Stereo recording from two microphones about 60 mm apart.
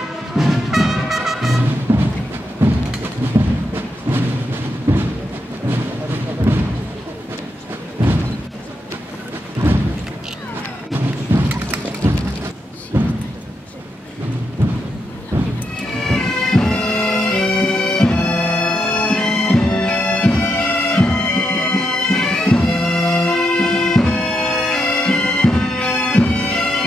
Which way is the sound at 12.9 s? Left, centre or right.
Right.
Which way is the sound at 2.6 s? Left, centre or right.
Right.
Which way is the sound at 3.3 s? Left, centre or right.
Right.